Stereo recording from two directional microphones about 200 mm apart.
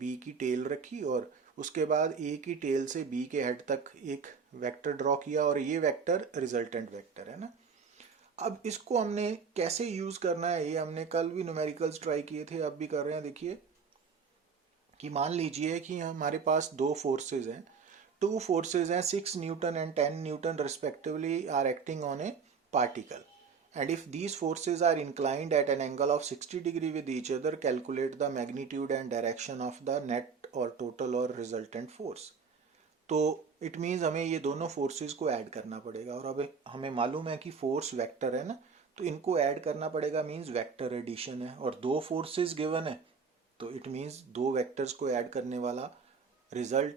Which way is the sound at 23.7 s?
35° right (ahead or behind).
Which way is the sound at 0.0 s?
35° right (ahead or behind).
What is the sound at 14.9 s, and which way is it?
Speech, 30° right (ahead or behind).